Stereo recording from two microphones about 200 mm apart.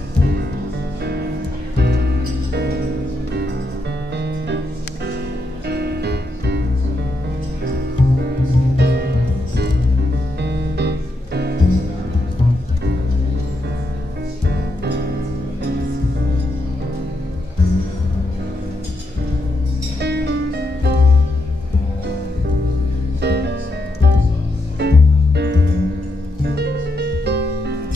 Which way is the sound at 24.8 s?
55° right (ahead or behind).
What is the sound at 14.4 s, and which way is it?
Music, 55° right (ahead or behind).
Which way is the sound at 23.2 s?
55° right (ahead or behind).